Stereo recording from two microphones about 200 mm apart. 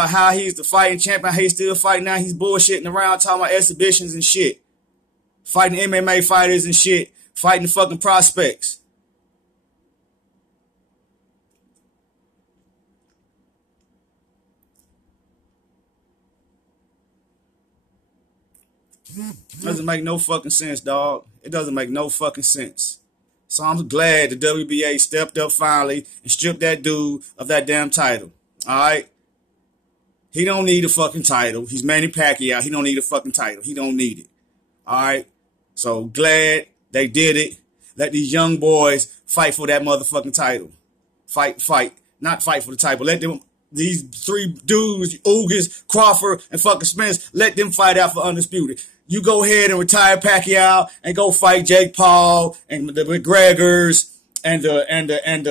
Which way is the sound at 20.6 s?
25° right (ahead or behind).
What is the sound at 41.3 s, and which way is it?
Speech, 25° right (ahead or behind).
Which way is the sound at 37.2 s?
25° right (ahead or behind).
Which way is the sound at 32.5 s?
25° right (ahead or behind).